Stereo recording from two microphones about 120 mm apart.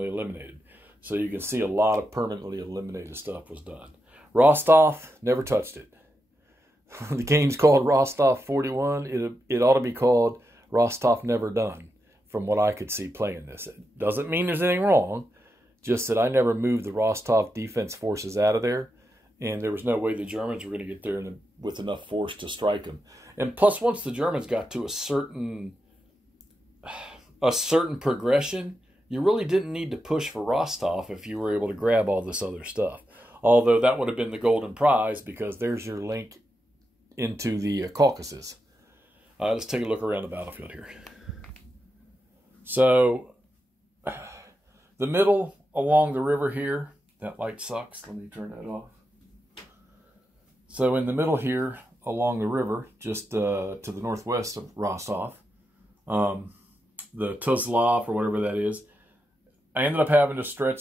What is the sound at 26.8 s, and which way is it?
Speech, 10° right (ahead or behind).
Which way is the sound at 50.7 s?
10° right (ahead or behind).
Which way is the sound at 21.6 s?
40° right (ahead or behind).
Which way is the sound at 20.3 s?
10° right (ahead or behind).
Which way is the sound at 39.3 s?
5° right (ahead or behind).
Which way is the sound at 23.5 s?
15° right (ahead or behind).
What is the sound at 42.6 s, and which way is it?
Speech, 15° right (ahead or behind).